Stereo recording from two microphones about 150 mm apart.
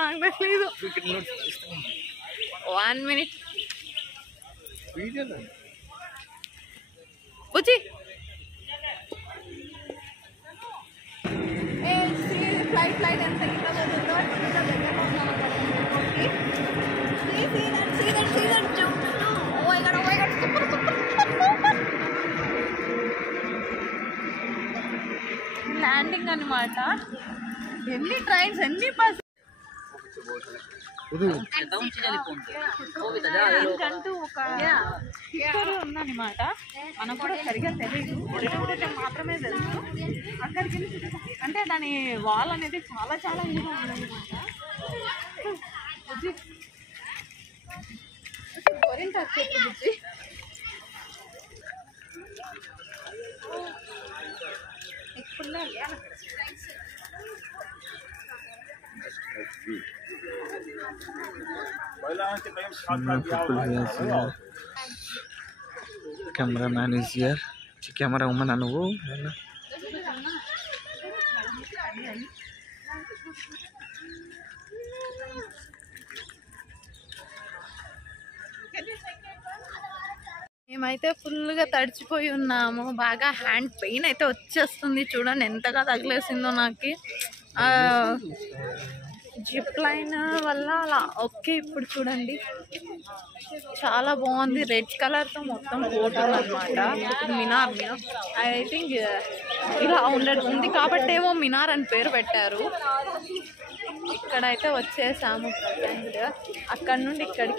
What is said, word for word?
One minute వచ్చి flight flight ఎంత పోతుందో దగ్గర ల్యాండింగ్ అన్నమాట. ఎన్ని ట్రైన్స్ ఎన్ని బస్ ఇంకంటూ ఒక హిస్టరీ ఉందన్నమాట. మనకు కూడా సరిగా తెలియదు, మాత్రమే తెలుసు. అక్కడికి అంటే దాని వాల్ అనేది చాలా చాలా ఇదిగా ఉందన్నమాట. గోరింటాకు చెట్టు బుజ్జి cameraman is here. Camera woman anuvu మేమైతే ఫుల్గా తడిచిపోయి ఉన్నాము. బాగా హ్యాండ్ పెయిన్ అయితే వచ్చేస్తుంది. చూడండి ఎంతగా తగిలేసిందో నాకు. జిప్ లైన్ వల్ల అలా ఓకే. ఇప్పుడు చూడండి చాలా బాగుంది. రెడ్ కలర్తో మొత్తం ఫోటోలు అనమాట. మినార్ మినార్ ఐ థింక్ ఇలా ఉండడం ఉంది కాబట్టి ఏమో మినార్ అని పేరు పెట్టారు. ఇక్కడైతే వచ్చేసాము ప్రజెంట్. అక్కడ నుండి ఇక్కడికి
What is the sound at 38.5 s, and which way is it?
A man's voice, 5° right (ahead or behind).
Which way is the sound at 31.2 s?
90° right.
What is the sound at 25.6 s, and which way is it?
Music, 10° right (ahead or behind).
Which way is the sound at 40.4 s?
5° right (ahead or behind).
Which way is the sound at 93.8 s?
10° left (ahead or behind).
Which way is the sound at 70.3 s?
35° left (ahead or behind).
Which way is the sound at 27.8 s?
5° right (ahead or behind).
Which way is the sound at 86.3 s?
Centre (ahead or behind).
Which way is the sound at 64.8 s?
5° right (ahead or behind).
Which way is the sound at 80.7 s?
5° left (ahead or behind).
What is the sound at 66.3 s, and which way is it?
Speech, 5° left (ahead or behind).